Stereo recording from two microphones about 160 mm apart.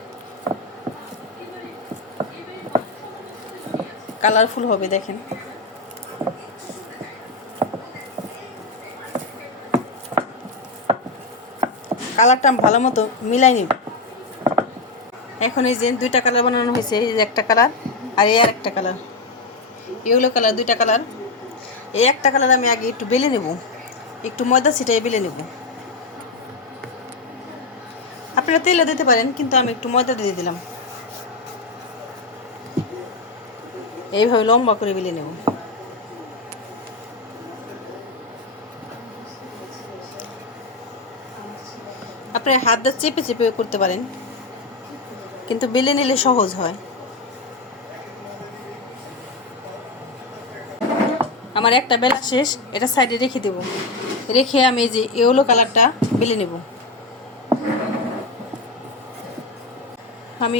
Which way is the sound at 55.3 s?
45° left (ahead or behind).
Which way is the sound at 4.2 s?
50° left (ahead or behind).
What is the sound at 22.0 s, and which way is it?
A woman's voice, 45° left (ahead or behind).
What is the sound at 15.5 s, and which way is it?
A woman's voice, 45° left (ahead or behind).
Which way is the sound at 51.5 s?
30° left (ahead or behind).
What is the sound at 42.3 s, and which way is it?
A woman's voice, 45° left (ahead or behind).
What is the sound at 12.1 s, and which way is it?
Speech, 45° left (ahead or behind).